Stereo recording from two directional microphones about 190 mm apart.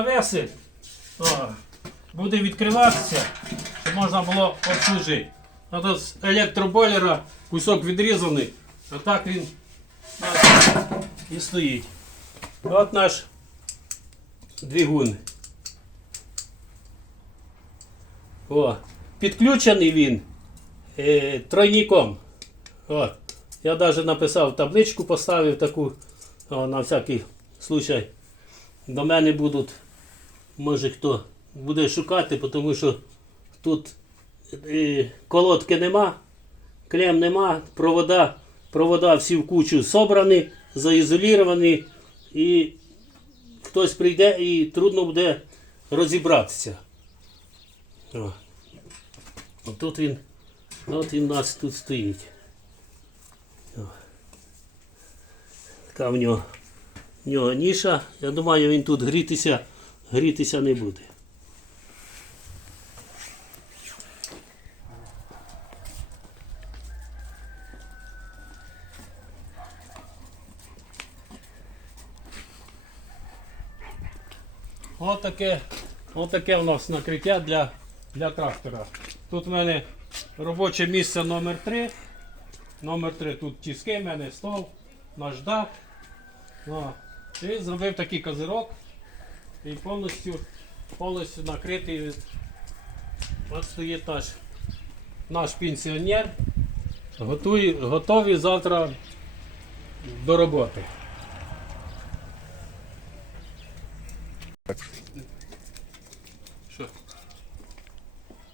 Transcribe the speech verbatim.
Навеси буде відкриватися, щоб можна було обслужити. Тут з електробойлера кусок відрізаний, а так він і стоїть. От наш двигун. О, підключений він е, тройником. От. Я навіть написав табличку, поставив таку, о, на всякий случай. До мене будуть, може хто буде шукати, тому що тут е, колодки нема, клем нема, провода, провода всі в кучу собрані, заізоліровані, і хтось прийде і трудно буде розібратися. О. Тут він, от він у нас тут стоїть. О. Така в нього, в нього ніша. Я думаю, він тут грітися, грітися не буде. Ось таке, ось таке у нас накриття для, для трактора. Тут в мене робоче місце номер три. Номер три, тут тіски, в мене стол, наждак. О, і зробив такий козирок. І повністю, повністю накритий. Ось стоїть наш, наш пенсіонер. Готує, готові завтра до роботи. Що?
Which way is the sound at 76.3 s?
75° right (ahead or behind).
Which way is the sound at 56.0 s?
5° left (ahead or behind).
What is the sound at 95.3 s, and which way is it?
A man's voice, 20° right (ahead or behind).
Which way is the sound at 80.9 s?
Centre (ahead or behind).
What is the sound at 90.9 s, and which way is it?
Speech, centre (ahead or behind).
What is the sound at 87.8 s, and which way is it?
Speech, centre (ahead or behind).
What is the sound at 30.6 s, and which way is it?
Speech, 10° left (ahead or behind).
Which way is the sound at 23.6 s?
20° left (ahead or behind).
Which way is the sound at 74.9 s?
20° right (ahead or behind).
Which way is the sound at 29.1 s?
15° left (ahead or behind).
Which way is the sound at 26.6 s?
15° left (ahead or behind).